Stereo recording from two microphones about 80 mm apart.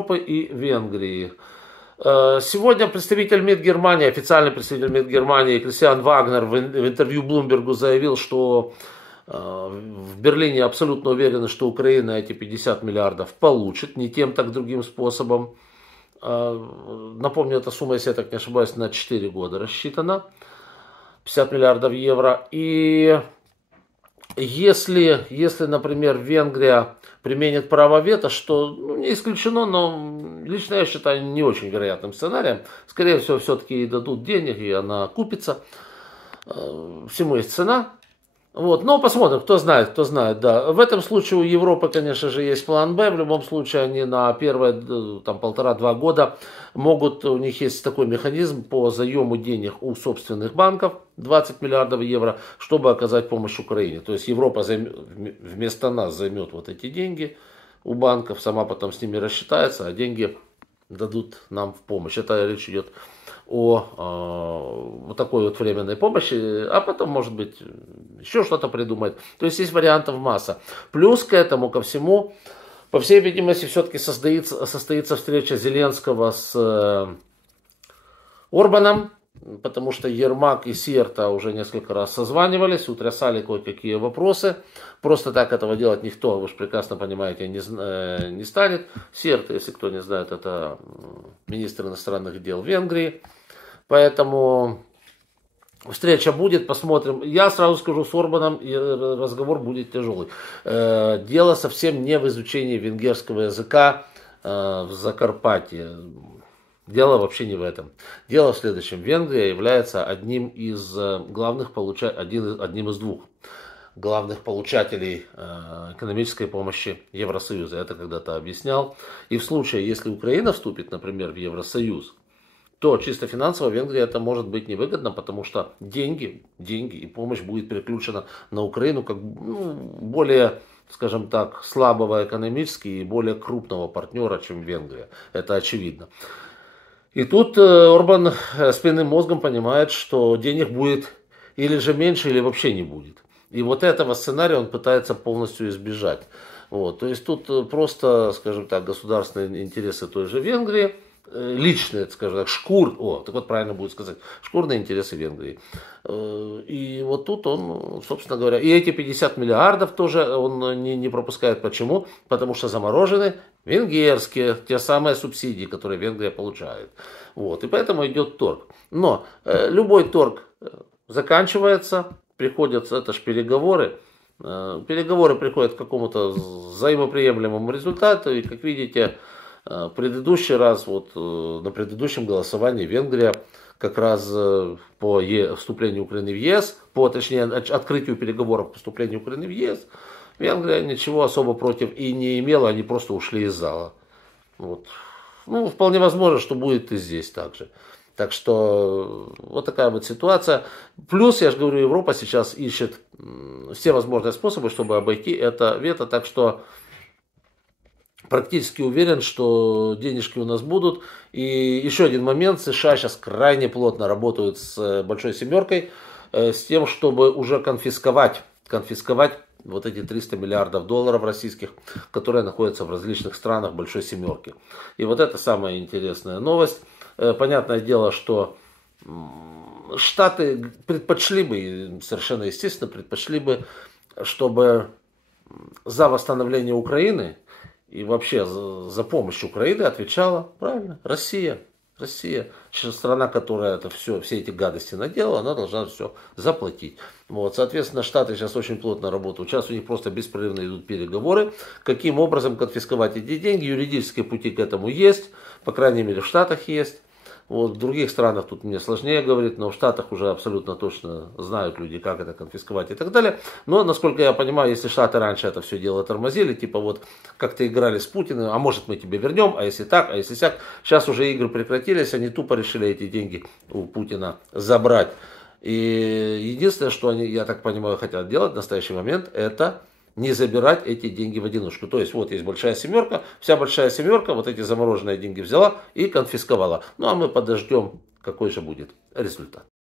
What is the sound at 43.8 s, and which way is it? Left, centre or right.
Speech, left.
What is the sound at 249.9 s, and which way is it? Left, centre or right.
Speech, centre.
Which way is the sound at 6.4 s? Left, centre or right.
Centre.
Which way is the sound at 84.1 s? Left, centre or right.
Centre.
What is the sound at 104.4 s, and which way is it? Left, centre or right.
Speech, centre.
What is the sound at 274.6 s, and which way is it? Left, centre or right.
Speech, centre.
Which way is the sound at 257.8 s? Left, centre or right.
Centre.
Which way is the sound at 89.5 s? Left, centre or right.
Left.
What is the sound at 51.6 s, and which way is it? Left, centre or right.
Speech, centre.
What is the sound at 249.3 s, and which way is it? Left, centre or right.
Speech, left.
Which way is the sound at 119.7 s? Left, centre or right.
Centre.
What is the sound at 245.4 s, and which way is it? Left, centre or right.
Speech, centre.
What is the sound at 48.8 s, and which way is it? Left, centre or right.
Speech, centre.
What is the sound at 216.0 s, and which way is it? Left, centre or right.
Speech, centre.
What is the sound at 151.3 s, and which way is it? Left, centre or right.
Speech, left.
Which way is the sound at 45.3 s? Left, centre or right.
Left.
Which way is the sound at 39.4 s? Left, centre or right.
Centre.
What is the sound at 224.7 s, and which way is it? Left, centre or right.
Speech, left.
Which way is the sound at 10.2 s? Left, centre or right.
Centre.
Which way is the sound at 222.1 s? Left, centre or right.
Centre.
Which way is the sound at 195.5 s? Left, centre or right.
Centre.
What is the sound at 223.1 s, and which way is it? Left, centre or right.
Speech, centre.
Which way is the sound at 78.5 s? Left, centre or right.
Centre.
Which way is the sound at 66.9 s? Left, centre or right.
Left.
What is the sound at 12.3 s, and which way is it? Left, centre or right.
Speech, left.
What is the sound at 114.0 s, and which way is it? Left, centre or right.
Speech, centre.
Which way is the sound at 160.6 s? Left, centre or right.
Left.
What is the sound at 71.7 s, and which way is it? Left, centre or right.
Speech, centre.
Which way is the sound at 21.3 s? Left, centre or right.
Centre.